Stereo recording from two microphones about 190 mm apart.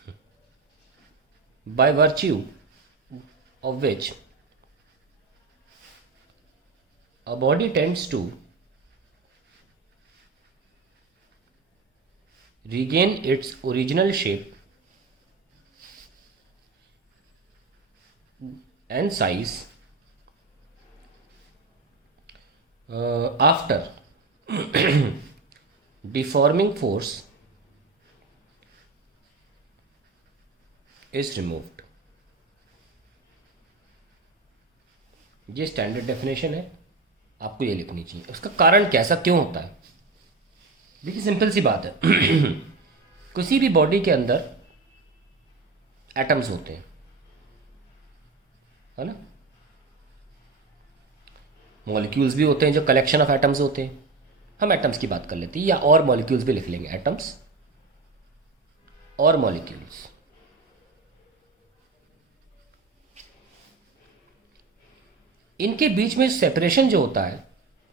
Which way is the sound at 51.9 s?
55° right (ahead or behind).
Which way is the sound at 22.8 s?
55° right (ahead or behind).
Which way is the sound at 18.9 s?
50° right (ahead or behind).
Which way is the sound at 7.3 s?
60° right (ahead or behind).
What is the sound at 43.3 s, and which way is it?
Speech, 50° right (ahead or behind).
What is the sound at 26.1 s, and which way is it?
Speech, 55° right (ahead or behind).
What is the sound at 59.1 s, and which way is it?
Speech, 50° right (ahead or behind).